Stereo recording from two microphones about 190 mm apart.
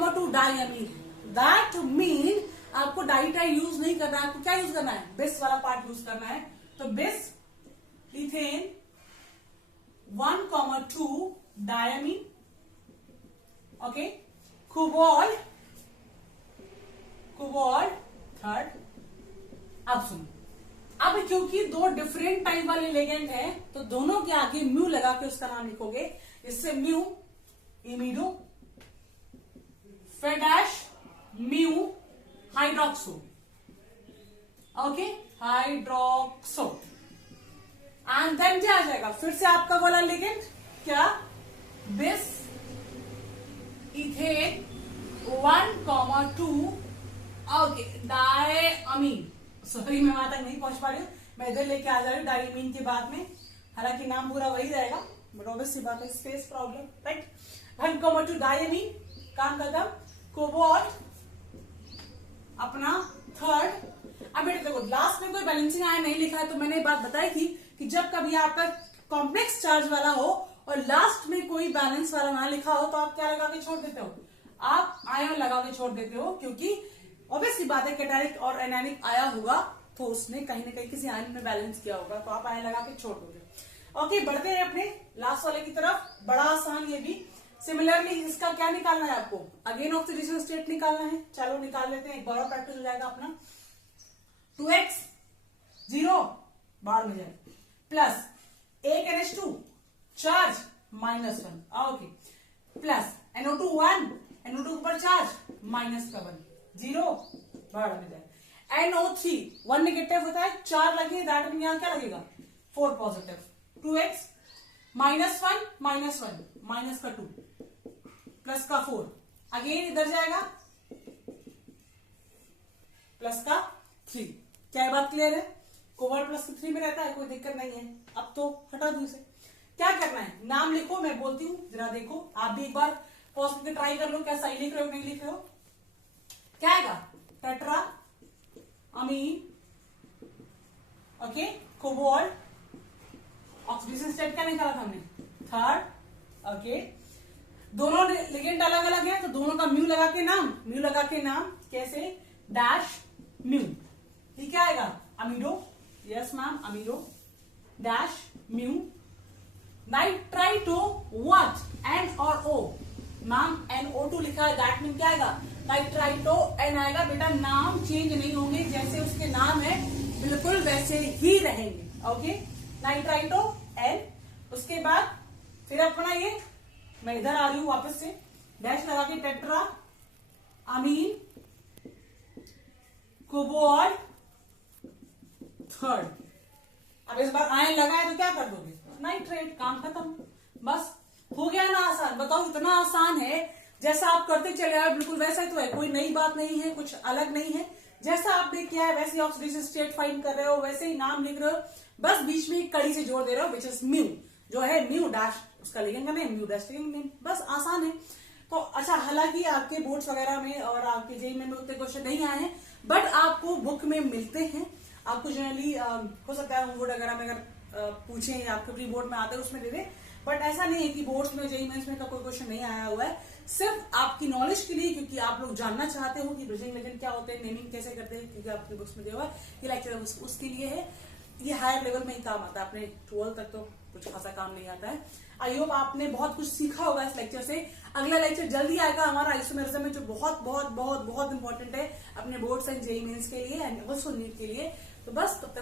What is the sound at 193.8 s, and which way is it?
Speech, 10° left (ahead or behind).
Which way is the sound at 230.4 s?
15° left (ahead or behind).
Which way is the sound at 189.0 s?
5° left (ahead or behind).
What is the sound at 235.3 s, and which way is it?
A woman's voice, 20° left (ahead or behind).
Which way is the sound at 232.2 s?
15° left (ahead or behind).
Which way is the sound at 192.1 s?
25° left (ahead or behind).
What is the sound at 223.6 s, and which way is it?
A woman's voice, 15° left (ahead or behind).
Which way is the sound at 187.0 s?
25° left (ahead or behind).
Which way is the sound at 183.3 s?
10° left (ahead or behind).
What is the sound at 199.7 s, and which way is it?
Speech, 15° left (ahead or behind).